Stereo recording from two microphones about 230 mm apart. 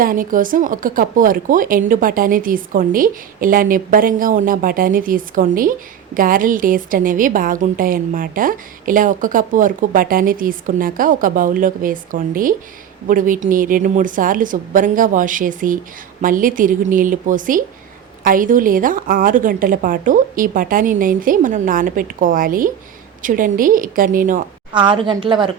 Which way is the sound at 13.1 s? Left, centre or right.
Right.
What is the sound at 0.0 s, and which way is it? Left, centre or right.
A woman's voice, right.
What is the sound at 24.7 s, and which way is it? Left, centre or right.
A woman's voice, right.